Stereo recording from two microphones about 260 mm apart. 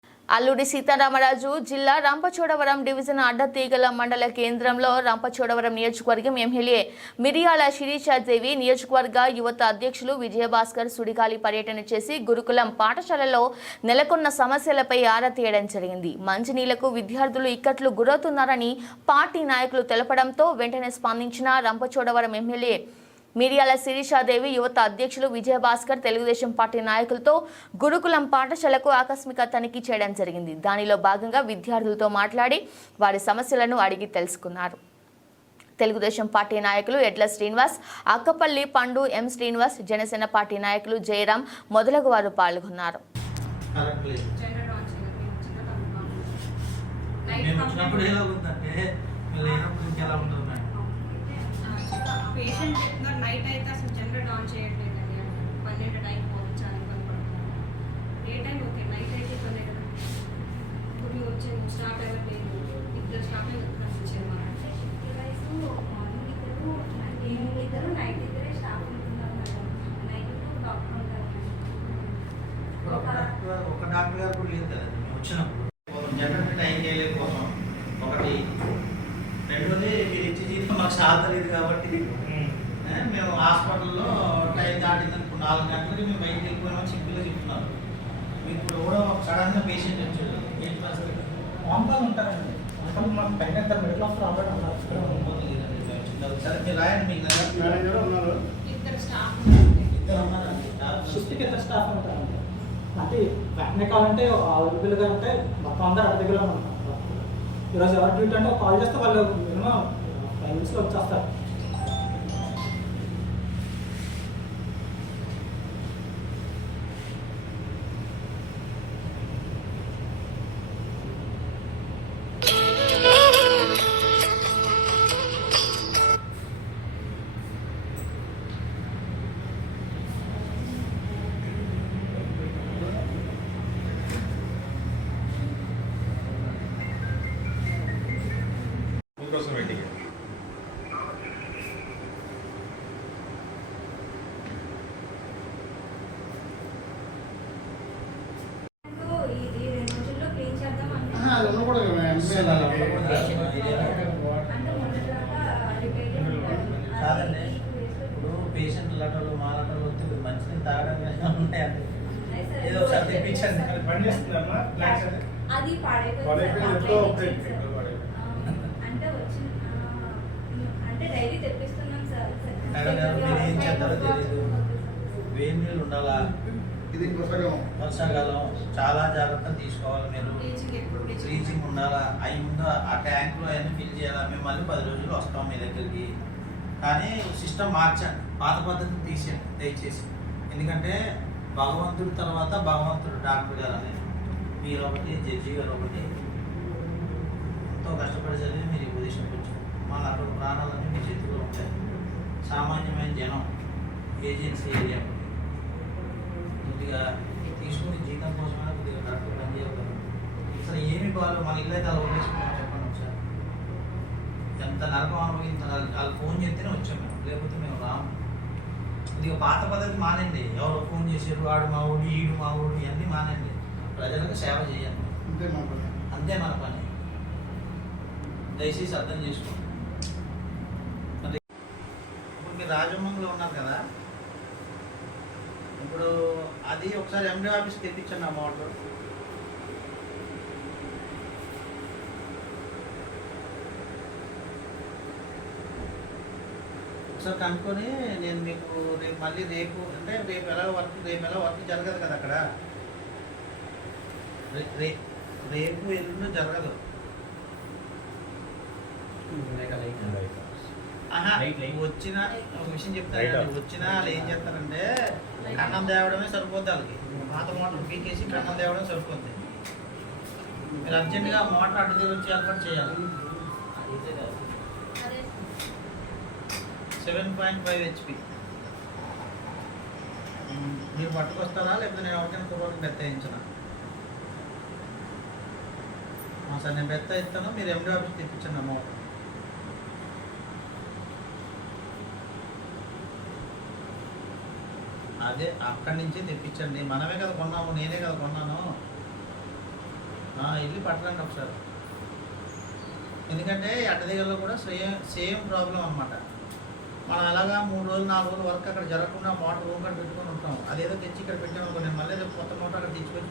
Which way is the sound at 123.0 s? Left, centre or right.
Right.